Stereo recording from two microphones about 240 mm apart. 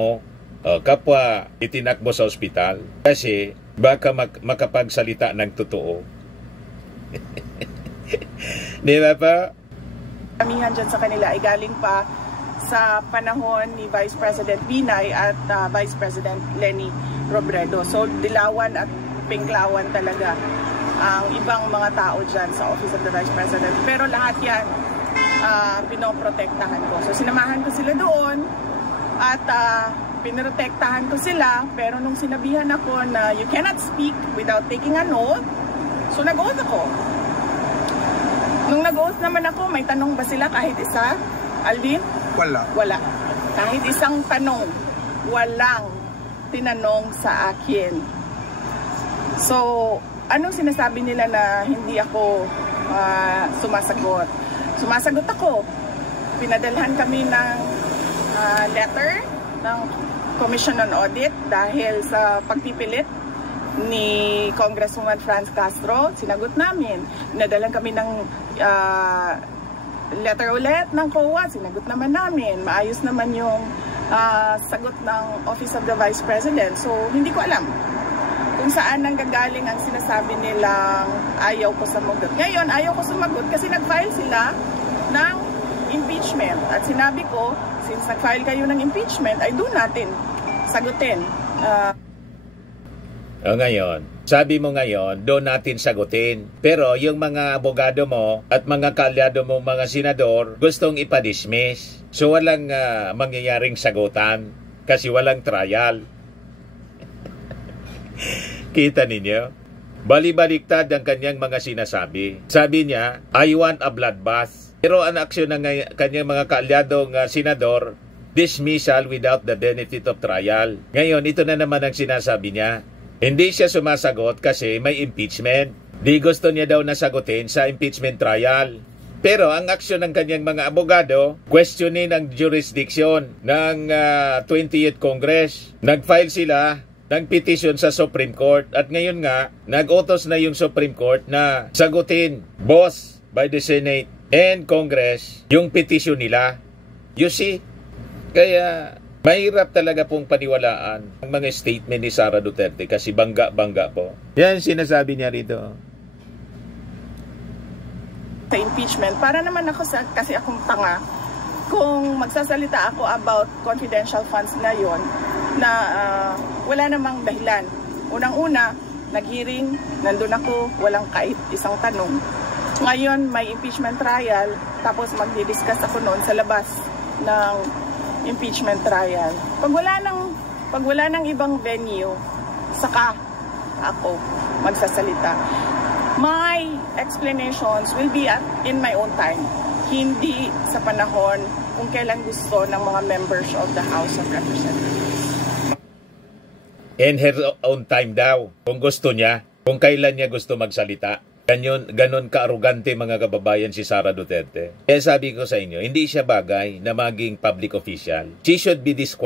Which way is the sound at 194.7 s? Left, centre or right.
Right.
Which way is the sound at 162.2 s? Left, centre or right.
Centre.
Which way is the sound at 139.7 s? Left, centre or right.
Centre.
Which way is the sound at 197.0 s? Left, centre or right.
Centre.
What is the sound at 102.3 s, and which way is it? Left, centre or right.
Speech, centre.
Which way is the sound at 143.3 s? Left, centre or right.
Centre.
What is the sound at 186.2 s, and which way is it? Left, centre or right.
Speech, centre.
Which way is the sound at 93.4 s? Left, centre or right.
Centre.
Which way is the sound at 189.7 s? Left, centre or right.
Right.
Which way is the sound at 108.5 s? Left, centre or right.
Centre.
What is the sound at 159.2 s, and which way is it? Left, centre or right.
A man's voice, centre.